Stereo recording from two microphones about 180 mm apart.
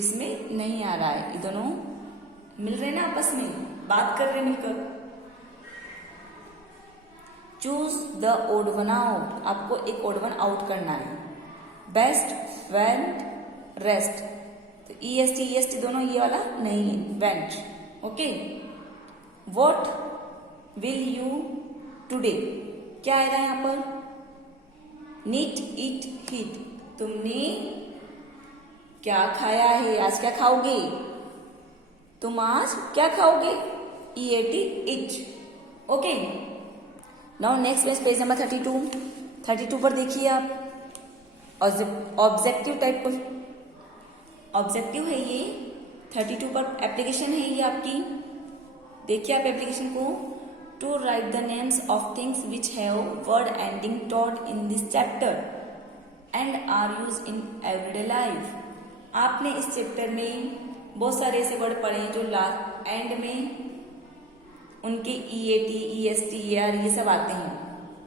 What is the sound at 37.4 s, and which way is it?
A man's voice, 25° right (ahead or behind).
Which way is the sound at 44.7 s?
45° right (ahead or behind).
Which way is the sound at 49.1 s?
40° right (ahead or behind).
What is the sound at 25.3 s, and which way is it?
A woman's voice, 35° right (ahead or behind).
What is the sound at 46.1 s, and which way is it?
A woman's voice, 40° right (ahead or behind).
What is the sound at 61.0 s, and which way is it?
A woman's voice, 35° right (ahead or behind).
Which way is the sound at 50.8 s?
40° right (ahead or behind).